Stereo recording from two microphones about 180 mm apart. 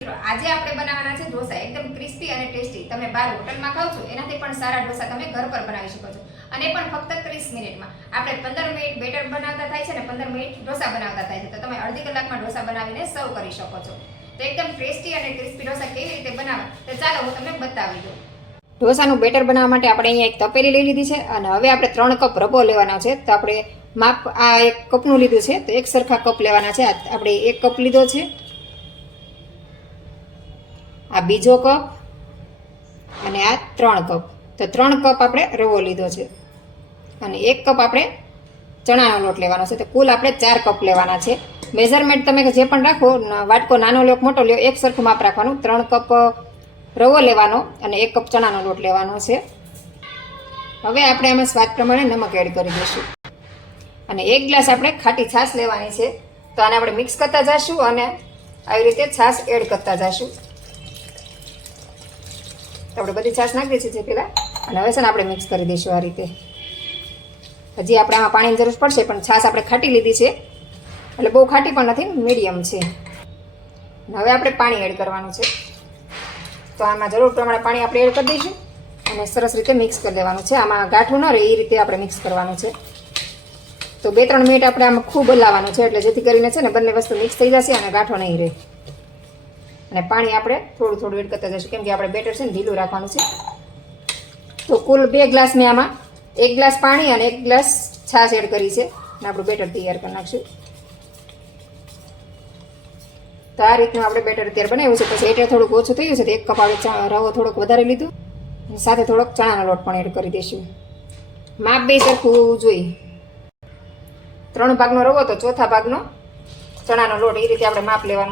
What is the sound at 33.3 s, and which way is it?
A woman's voice, 35° left (ahead or behind).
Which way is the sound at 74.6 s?
Centre (ahead or behind).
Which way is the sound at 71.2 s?
25° left (ahead or behind).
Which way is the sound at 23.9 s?
30° left (ahead or behind).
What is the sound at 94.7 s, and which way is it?
A woman's voice, 15° left (ahead or behind).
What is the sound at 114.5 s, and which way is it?
A woman's voice, 15° left (ahead or behind).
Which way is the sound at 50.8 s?
40° left (ahead or behind).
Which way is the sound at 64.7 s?
15° left (ahead or behind).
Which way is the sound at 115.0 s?
Centre (ahead or behind).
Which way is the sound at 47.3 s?
30° left (ahead or behind).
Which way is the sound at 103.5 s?
20° left (ahead or behind).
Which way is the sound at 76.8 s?
5° right (ahead or behind).